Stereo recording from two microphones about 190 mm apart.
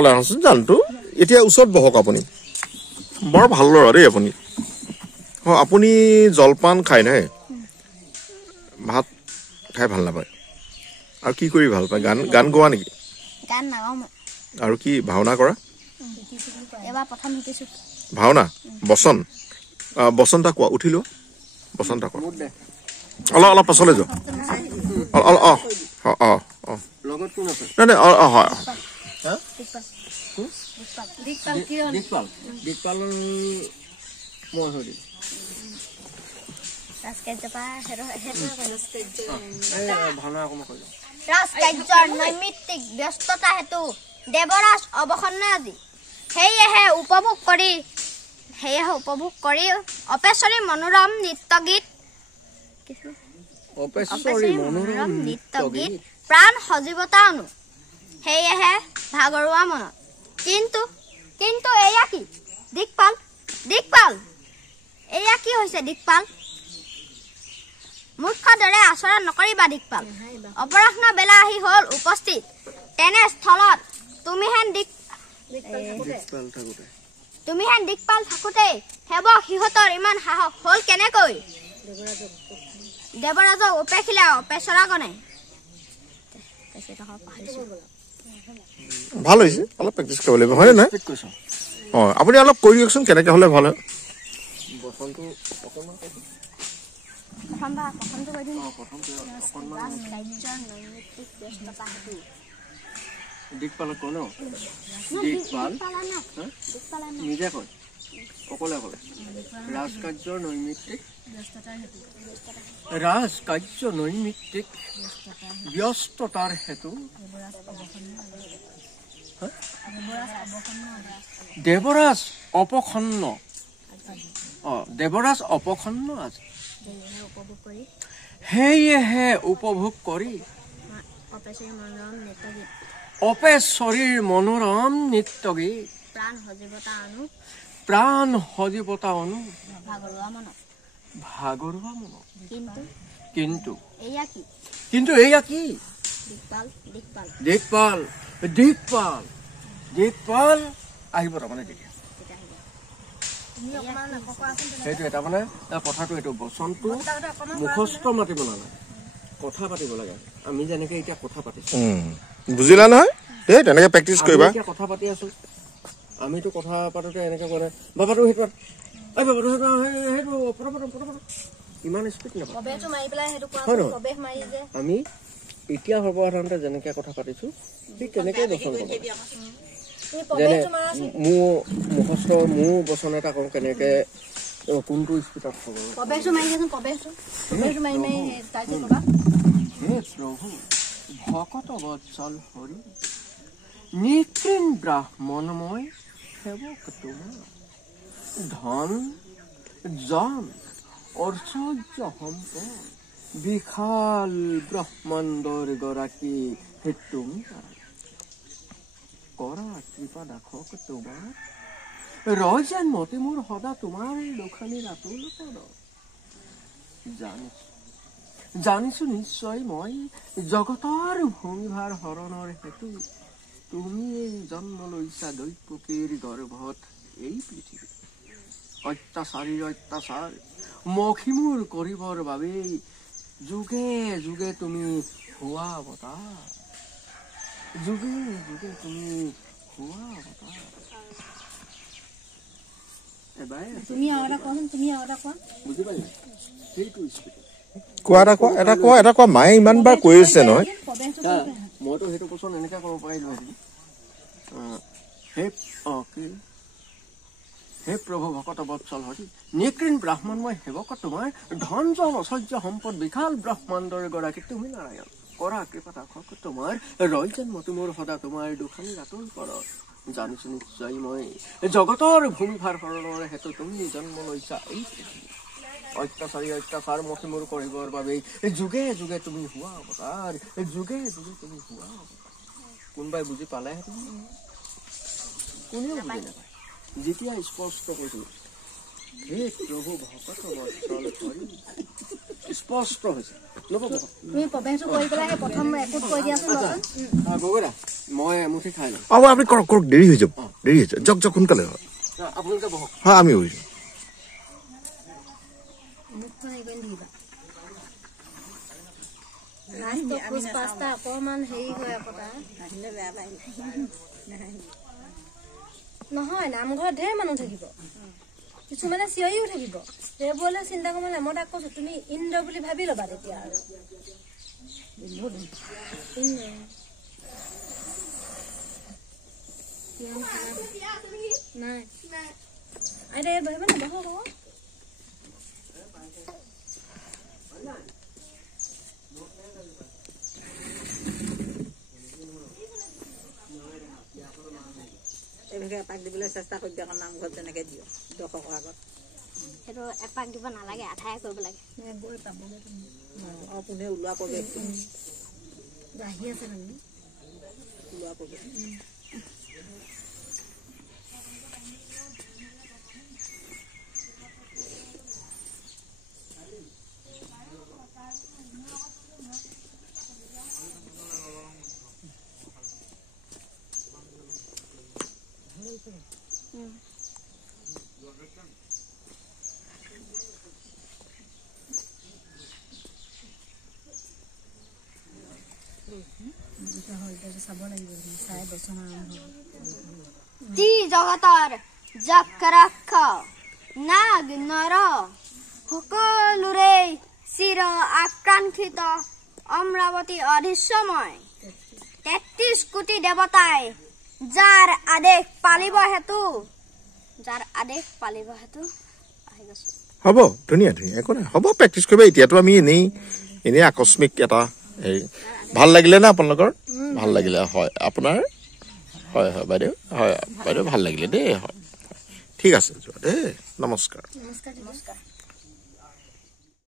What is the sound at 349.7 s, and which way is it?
Speech, 10° left (ahead or behind).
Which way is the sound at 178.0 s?
50° right (ahead or behind).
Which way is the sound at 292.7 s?
65° left (ahead or behind).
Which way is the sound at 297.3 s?
30° right (ahead or behind).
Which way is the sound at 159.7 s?
30° right (ahead or behind).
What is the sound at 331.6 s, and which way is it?
A woman's voice, 55° right (ahead or behind).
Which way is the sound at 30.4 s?
20° left (ahead or behind).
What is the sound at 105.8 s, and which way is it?
Speech, 15° left (ahead or behind).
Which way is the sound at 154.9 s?
10° left (ahead or behind).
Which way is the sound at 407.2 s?
Centre (ahead or behind).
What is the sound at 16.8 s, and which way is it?
A man's voice, 15° left (ahead or behind).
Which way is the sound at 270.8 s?
5° left (ahead or behind).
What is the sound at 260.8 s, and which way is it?
Speech, 5° left (ahead or behind).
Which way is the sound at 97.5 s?
10° left (ahead or behind).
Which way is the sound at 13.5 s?
15° left (ahead or behind).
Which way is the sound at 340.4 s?
55° right (ahead or behind).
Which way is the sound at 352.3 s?
50° right (ahead or behind).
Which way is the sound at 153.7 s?
55° left (ahead or behind).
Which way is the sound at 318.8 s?
55° right (ahead or behind).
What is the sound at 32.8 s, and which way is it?
Speech, 65° left (ahead or behind).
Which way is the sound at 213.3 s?
10° left (ahead or behind).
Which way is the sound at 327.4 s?
Centre (ahead or behind).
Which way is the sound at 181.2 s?
45° right (ahead or behind).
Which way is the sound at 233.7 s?
Centre (ahead or behind).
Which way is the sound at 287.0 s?
15° left (ahead or behind).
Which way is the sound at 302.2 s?
20° right (ahead or behind).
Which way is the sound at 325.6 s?
Centre (ahead or behind).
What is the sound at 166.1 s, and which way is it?
Speech, 40° right (ahead or behind).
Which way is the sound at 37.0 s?
Centre (ahead or behind).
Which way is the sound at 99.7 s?
15° left (ahead or behind).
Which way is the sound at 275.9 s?
10° left (ahead or behind).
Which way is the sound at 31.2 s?
50° right (ahead or behind).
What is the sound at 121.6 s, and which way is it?
Speech, 5° left (ahead or behind).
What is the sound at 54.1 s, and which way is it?
A child's voice, centre (ahead or behind).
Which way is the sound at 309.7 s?
60° right (ahead or behind).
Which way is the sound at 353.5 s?
55° right (ahead or behind).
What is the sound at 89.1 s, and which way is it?
A woman's voice, 5° left (ahead or behind).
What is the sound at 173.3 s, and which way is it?
Speech, 40° right (ahead or behind).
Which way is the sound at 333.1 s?
65° right (ahead or behind).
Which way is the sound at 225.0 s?
5° left (ahead or behind).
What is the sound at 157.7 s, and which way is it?
Speech, 30° right (ahead or behind).